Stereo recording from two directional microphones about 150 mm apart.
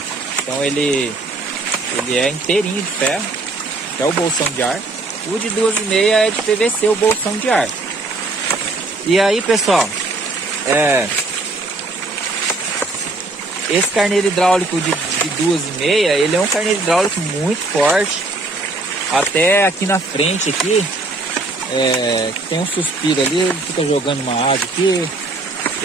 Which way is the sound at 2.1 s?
5° left (ahead or behind).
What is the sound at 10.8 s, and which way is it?
Speech, 15° right (ahead or behind).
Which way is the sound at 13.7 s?
Centre (ahead or behind).